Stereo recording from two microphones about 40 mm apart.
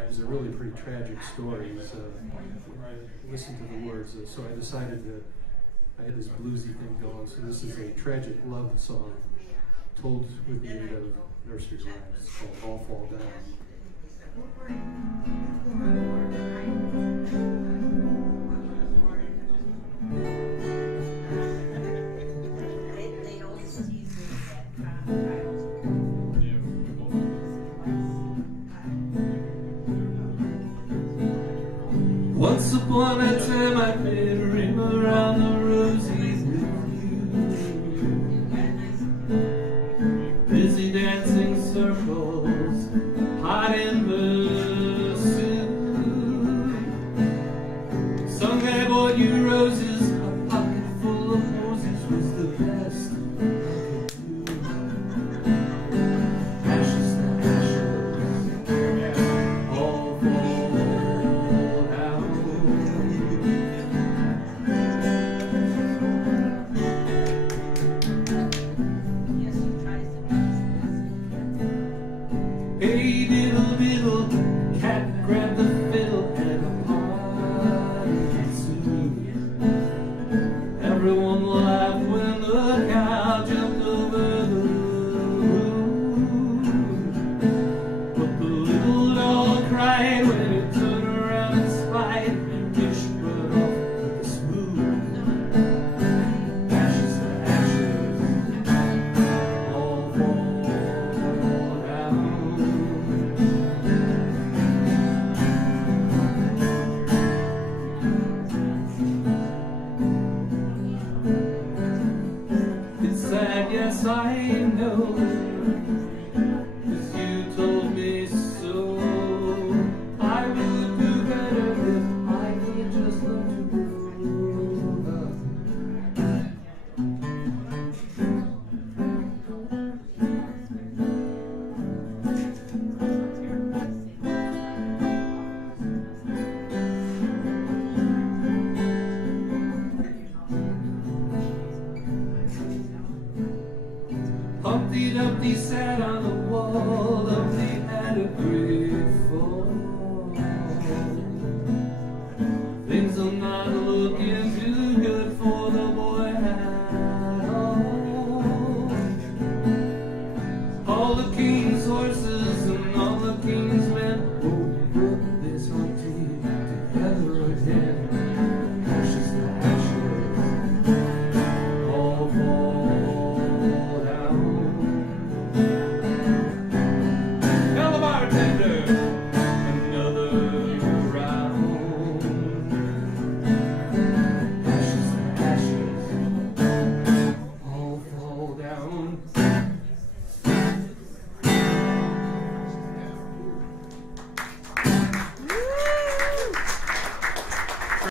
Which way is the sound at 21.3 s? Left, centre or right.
Centre.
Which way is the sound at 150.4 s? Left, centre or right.
Centre.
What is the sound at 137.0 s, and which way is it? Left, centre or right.
Music, centre.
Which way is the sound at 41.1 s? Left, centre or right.
Right.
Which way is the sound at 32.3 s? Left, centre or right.
Right.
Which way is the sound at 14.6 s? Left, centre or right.
Centre.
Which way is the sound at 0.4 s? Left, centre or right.
Right.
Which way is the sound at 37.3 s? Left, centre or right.
Centre.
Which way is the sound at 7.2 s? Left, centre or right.
Right.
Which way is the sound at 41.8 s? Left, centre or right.
Centre.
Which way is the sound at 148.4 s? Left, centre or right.
Right.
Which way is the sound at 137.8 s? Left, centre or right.
Centre.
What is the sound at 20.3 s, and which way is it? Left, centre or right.
Music, centre.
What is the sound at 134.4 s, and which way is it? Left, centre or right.
Music, centre.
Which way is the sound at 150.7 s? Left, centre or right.
Centre.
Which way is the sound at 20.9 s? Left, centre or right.
Right.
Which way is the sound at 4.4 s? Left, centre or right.
Centre.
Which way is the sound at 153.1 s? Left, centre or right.
Right.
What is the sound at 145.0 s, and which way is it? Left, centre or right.
Music, right.